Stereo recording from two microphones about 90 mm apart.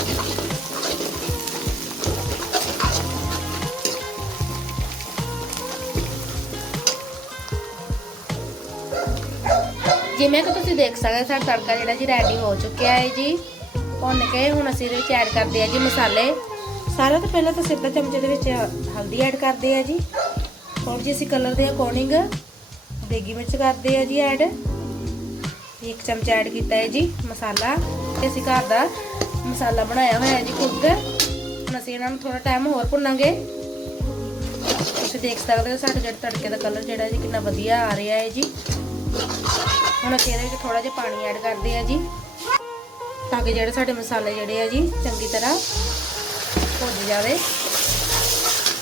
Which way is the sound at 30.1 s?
5° left (ahead or behind).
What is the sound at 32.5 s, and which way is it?
Speech, 10° left (ahead or behind).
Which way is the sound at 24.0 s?
15° left (ahead or behind).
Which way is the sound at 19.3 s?
30° left (ahead or behind).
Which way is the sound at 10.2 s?
5° left (ahead or behind).